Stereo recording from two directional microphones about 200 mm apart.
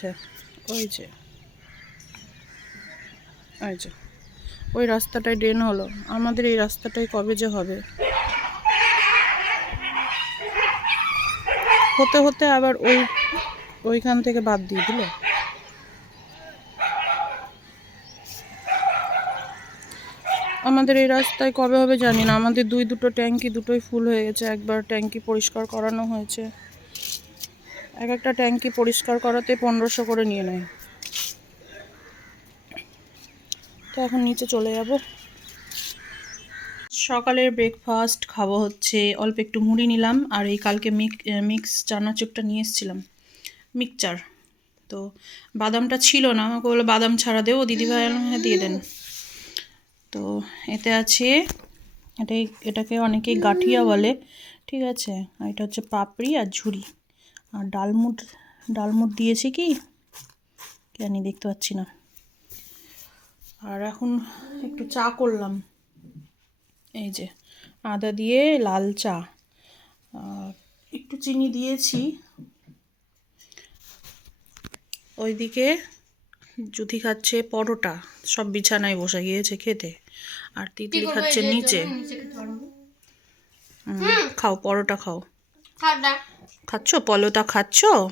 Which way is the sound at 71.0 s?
15° left (ahead or behind).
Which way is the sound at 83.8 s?
10° right (ahead or behind).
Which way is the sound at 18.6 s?
45° right (ahead or behind).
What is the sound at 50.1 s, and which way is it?
Speech, 5° right (ahead or behind).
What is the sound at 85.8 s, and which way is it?
A child's voice, 5° left (ahead or behind).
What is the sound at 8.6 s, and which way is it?
Fowl, 45° right (ahead or behind).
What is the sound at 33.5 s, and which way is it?
Speech, 15° left (ahead or behind).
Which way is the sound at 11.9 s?
15° left (ahead or behind).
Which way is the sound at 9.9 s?
45° right (ahead or behind).